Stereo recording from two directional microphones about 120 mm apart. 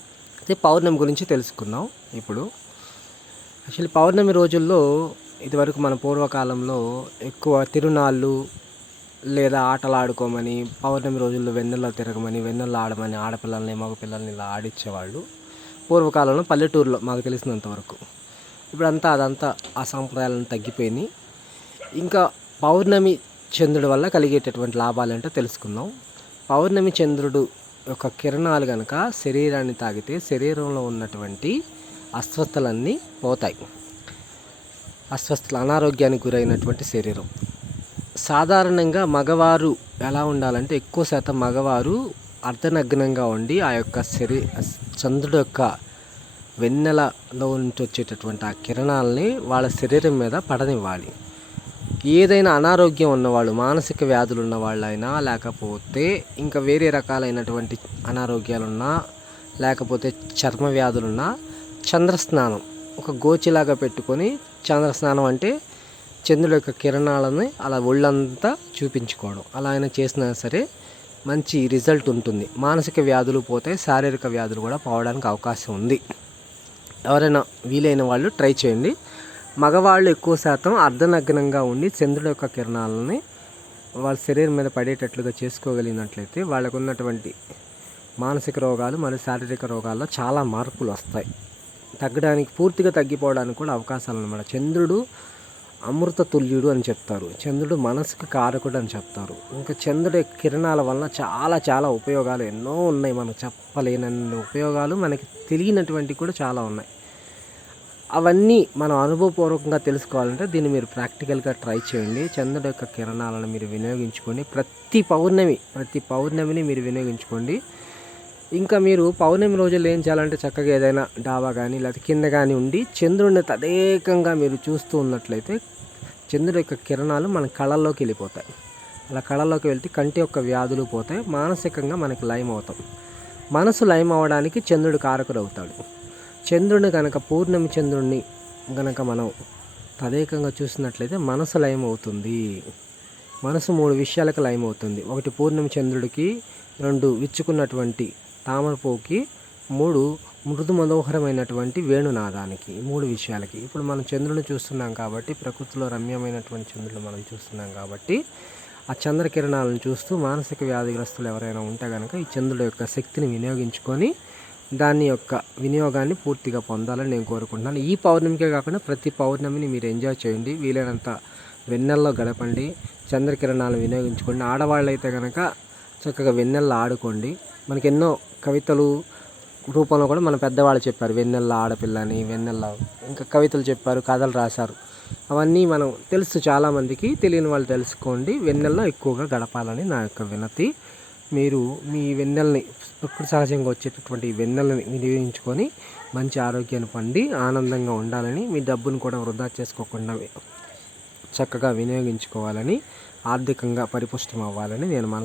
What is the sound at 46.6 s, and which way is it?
Speech, centre (ahead or behind).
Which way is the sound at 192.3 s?
15° left (ahead or behind).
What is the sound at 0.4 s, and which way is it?
Speech, 15° left (ahead or behind).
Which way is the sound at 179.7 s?
5° left (ahead or behind).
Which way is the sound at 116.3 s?
Centre (ahead or behind).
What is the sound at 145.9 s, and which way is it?
Cricket, centre (ahead or behind).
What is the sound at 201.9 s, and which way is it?
Speech, 15° left (ahead or behind).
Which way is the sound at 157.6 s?
5° left (ahead or behind).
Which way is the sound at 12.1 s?
20° left (ahead or behind).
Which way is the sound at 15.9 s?
15° left (ahead or behind).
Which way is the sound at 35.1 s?
Centre (ahead or behind).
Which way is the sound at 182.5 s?
Centre (ahead or behind).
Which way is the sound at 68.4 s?
Centre (ahead or behind).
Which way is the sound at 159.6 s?
Centre (ahead or behind).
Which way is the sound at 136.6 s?
10° right (ahead or behind).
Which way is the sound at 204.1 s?
10° right (ahead or behind).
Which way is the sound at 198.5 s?
5° left (ahead or behind).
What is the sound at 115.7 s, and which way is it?
Cricket, 5° left (ahead or behind).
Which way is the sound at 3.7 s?
10° left (ahead or behind).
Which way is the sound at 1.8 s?
25° left (ahead or behind).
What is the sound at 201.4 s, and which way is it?
Speech, 5° right (ahead or behind).